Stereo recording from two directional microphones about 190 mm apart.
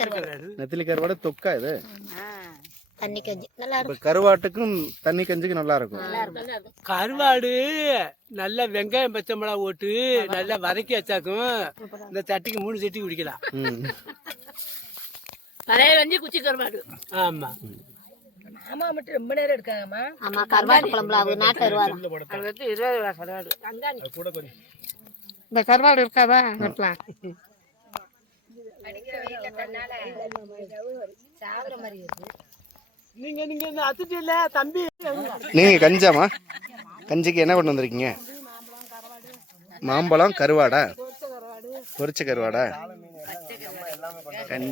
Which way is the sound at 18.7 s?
55° left (ahead or behind).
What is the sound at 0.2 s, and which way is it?
Speech, 20° right (ahead or behind).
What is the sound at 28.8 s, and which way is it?
Speech, 60° right (ahead or behind).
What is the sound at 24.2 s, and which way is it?
Speech, 40° left (ahead or behind).